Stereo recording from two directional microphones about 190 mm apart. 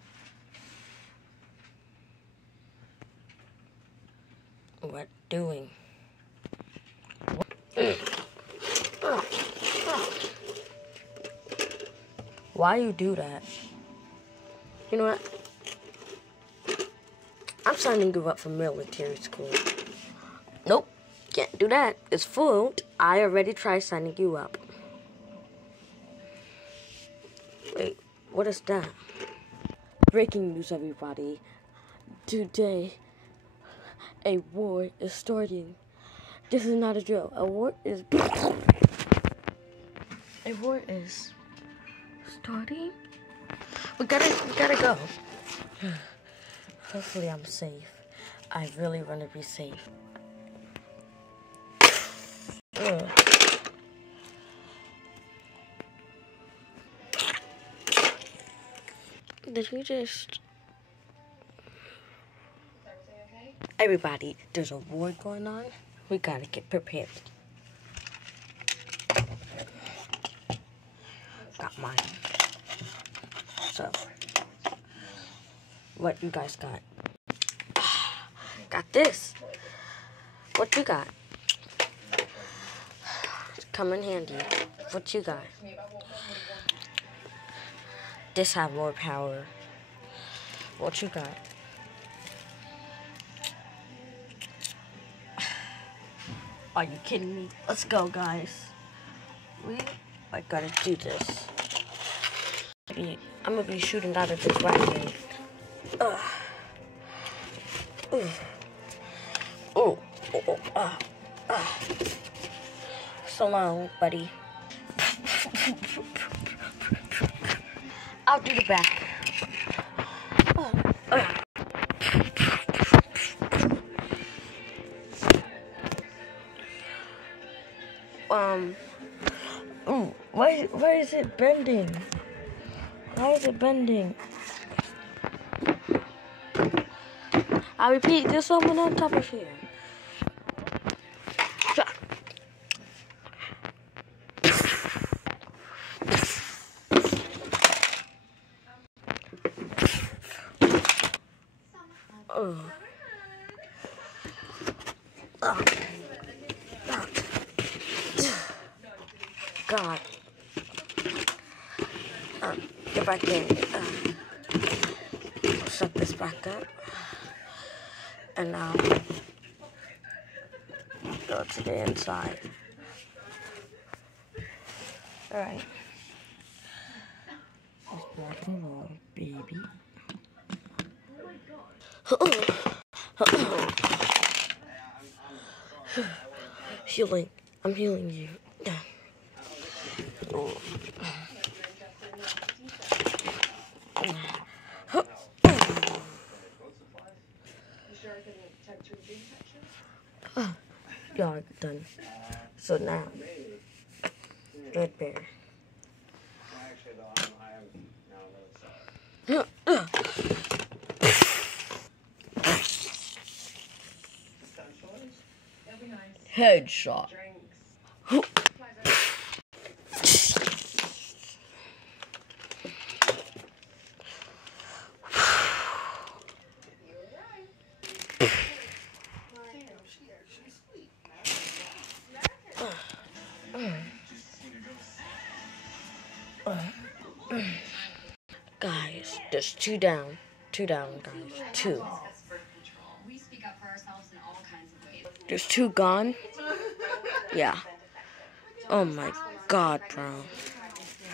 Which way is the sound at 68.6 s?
55° right (ahead or behind).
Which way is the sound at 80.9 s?
15° left (ahead or behind).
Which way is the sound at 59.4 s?
5° right (ahead or behind).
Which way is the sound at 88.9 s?
5° right (ahead or behind).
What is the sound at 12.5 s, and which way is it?
Speech, 5° right (ahead or behind).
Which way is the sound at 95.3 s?
5° left (ahead or behind).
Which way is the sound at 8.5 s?
25° right (ahead or behind).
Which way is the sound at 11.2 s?
45° right (ahead or behind).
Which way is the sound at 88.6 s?
10° left (ahead or behind).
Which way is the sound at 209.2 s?
Centre (ahead or behind).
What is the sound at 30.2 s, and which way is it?
A woman's voice, 10° right (ahead or behind).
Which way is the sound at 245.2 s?
Centre (ahead or behind).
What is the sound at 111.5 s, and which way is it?
Music, 10° left (ahead or behind).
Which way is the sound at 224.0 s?
5° right (ahead or behind).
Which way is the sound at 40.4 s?
25° left (ahead or behind).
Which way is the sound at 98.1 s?
15° left (ahead or behind).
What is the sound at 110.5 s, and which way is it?
Speech, 10° left (ahead or behind).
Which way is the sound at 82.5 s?
5° left (ahead or behind).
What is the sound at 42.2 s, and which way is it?
Speech, 10° left (ahead or behind).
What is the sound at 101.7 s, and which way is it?
Crushing, 20° right (ahead or behind).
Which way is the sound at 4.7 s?
Centre (ahead or behind).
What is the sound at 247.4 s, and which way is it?
Speech, centre (ahead or behind).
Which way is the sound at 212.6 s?
5° right (ahead or behind).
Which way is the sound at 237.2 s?
5° left (ahead or behind).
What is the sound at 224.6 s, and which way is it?
Breathing, 15° right (ahead or behind).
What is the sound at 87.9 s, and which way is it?
Music, 10° right (ahead or behind).